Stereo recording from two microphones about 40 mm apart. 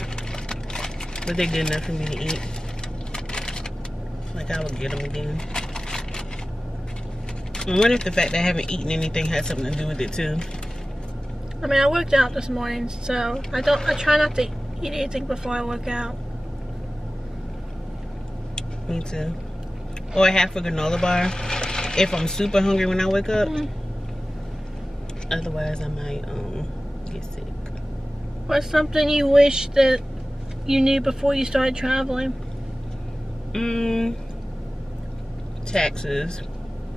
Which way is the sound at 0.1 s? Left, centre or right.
Centre.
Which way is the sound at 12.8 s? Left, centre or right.
Centre.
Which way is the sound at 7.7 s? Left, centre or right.
Centre.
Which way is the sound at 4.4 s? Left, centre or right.
Centre.